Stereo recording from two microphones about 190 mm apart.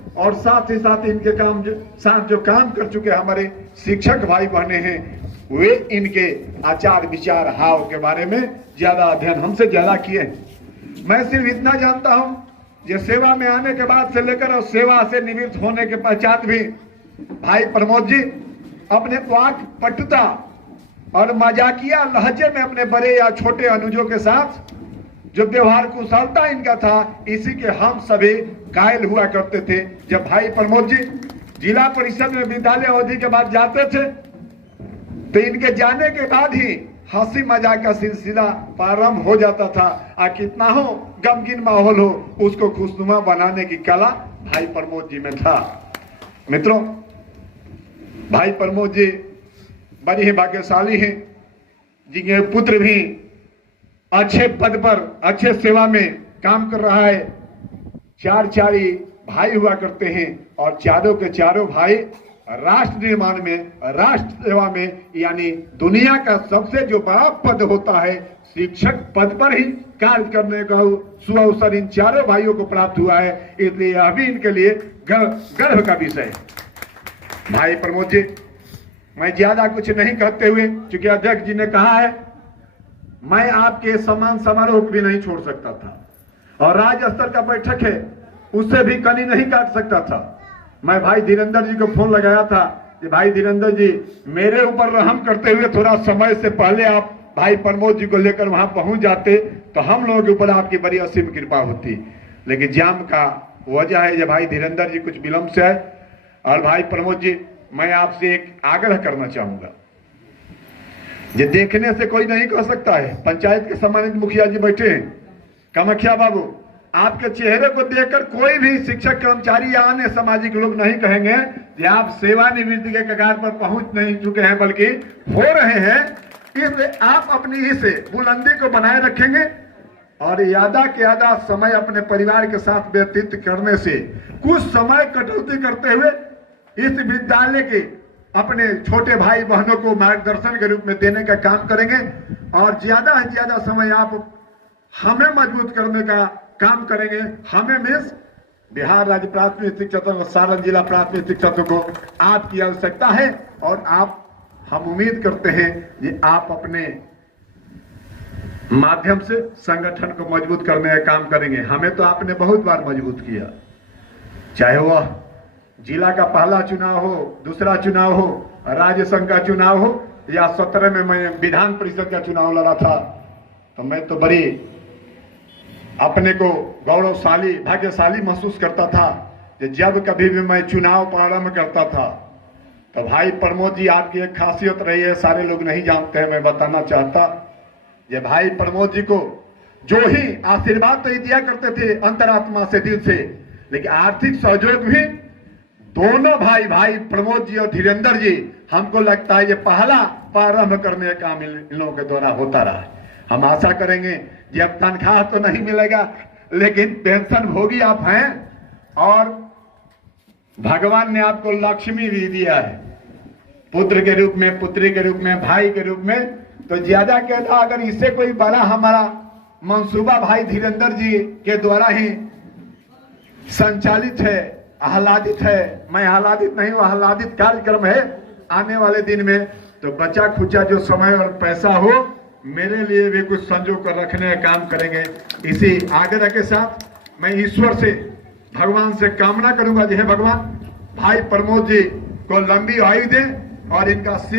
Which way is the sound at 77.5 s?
55° right (ahead or behind).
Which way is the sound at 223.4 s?
55° right (ahead or behind).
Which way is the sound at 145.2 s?
55° right (ahead or behind).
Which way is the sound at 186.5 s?
50° right (ahead or behind).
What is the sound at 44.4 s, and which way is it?
A man's voice, 55° right (ahead or behind).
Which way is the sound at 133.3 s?
50° right (ahead or behind).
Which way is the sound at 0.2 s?
50° right (ahead or behind).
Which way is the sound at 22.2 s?
55° right (ahead or behind).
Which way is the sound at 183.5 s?
50° right (ahead or behind).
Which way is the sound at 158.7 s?
55° right (ahead or behind).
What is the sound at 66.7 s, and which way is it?
A man's voice, 50° right (ahead or behind).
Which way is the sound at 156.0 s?
55° right (ahead or behind).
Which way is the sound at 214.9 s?
50° right (ahead or behind).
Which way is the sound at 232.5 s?
65° right (ahead or behind).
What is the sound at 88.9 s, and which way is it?
A man's voice, 60° right (ahead or behind).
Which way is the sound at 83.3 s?
60° right (ahead or behind).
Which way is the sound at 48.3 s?
55° right (ahead or behind).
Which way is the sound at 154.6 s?
50° right (ahead or behind).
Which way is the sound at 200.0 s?
55° right (ahead or behind).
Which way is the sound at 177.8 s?
55° right (ahead or behind).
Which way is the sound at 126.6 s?
60° right (ahead or behind).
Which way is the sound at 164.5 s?
55° right (ahead or behind).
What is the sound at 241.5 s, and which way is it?
A man's voice, 70° right (ahead or behind).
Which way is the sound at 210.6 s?
60° right (ahead or behind).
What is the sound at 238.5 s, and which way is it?
A man's voice, 60° right (ahead or behind).